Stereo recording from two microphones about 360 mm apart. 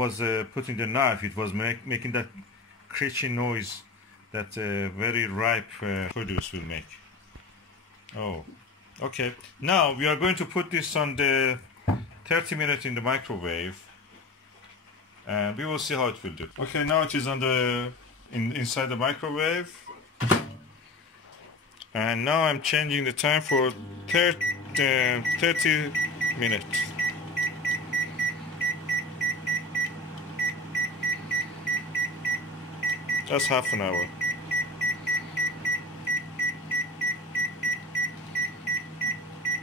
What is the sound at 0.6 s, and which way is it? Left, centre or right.
Speech, centre.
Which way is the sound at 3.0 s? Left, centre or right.
Centre.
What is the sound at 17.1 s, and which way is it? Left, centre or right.
Speech, centre.